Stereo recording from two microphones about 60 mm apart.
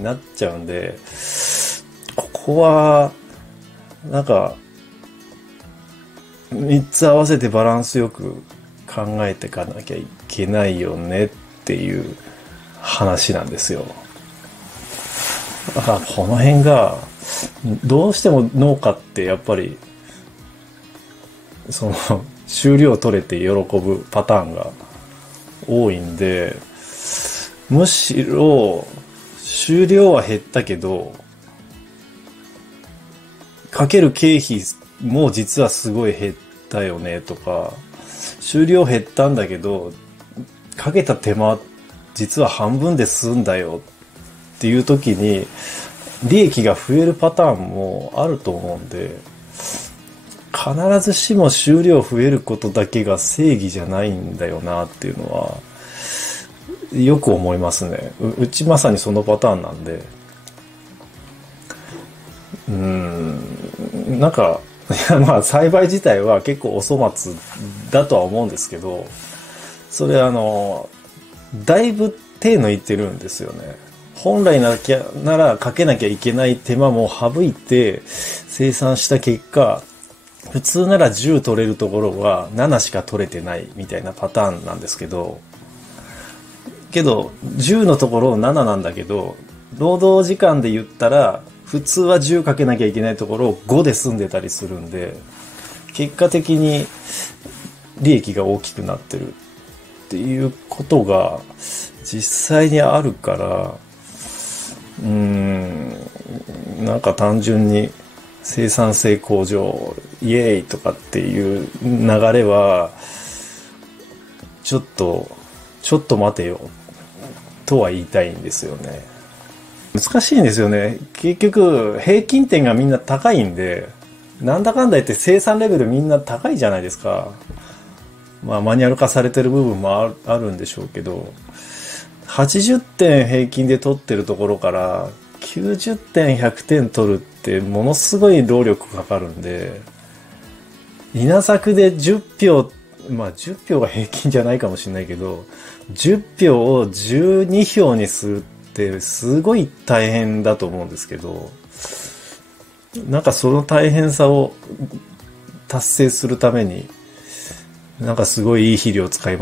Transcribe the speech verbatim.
なっちゃうんで、ここはなんかみっつ合わせてバランスよく考えていかなきゃいけないよねっていう話なんですよ。だからこの辺がどうしても農家ってやっぱりその収量取れて喜ぶパターンが多いんで、むしろ収量は減ったけどかける経費も実はすごい減ったよねとか、収量減ったんだけどかけた手間実は半分で済んだよっていう時に利益が増えるパターンもあると思うんで、必ずしも収量増えることだけが正義じゃないんだよなっていうのはよく思いますね。 う, うちまさにそのパターンなんで、うーんなんかまあ栽培自体は結構お粗末だとは思うんですけど、それあのだいぶ手抜いてるんですよね。本来なきゃならかけなきゃいけない手間も省いて生産した結果、普通ならじゅう取れるところはななしか取れてないみたいなパターンなんですけど、けどじゅうのところなななんだけど、労働時間で言ったら普通はじゅうかけなきゃいけないところをごで済んでたりするんで、結果的に利益が大きくなってるっていうことが実際にあるから、うーんなんか単純に生産性向上イエーイとかっていう流れはちょっとちょっと待てよとは言いたいんですよね。難しいんですよね。結局平均点がみんな高いんで、なんだかんだ言って生産レベルみんな高いじゃないですか。まあマニュアル化されてる部分もあるんでしょうけど、はちじゅってん平均で取ってるところからきゅうじゅってんひゃくてん取るってものすごい労力かかるんで、稲作でじゅっぴょう、まあじゅっぴょうが平均じゃないかもしれないけど、じゅっぴょうをじゅうにひょうにするってすごい大変だと思うんですけど、なんかその大変さを達成するためになんかすごいいい肥料を使います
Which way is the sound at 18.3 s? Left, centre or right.
Centre.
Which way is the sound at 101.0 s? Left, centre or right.
Centre.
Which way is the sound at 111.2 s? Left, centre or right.
Centre.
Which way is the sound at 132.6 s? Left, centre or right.
Centre.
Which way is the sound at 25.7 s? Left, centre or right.
Centre.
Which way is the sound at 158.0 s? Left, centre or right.
Centre.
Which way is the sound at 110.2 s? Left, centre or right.
Centre.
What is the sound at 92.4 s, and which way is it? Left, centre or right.
Mantra, centre.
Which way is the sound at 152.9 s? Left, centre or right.
Centre.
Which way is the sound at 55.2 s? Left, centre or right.
Centre.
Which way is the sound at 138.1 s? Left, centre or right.
Centre.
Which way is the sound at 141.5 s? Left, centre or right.
Centre.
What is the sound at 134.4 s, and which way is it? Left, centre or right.
Speech, centre.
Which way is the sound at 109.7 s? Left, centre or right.
Centre.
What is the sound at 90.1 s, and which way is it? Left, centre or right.
Speech, centre.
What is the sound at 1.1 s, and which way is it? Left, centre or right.
Snake, centre.